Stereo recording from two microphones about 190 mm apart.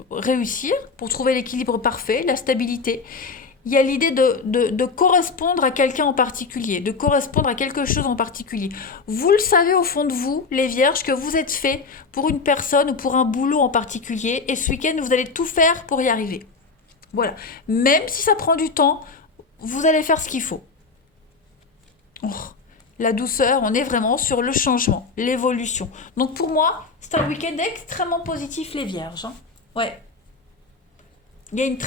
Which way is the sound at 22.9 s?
45° left (ahead or behind).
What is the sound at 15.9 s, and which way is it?
Speech, 45° left (ahead or behind).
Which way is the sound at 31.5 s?
40° left (ahead or behind).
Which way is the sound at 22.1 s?
50° left (ahead or behind).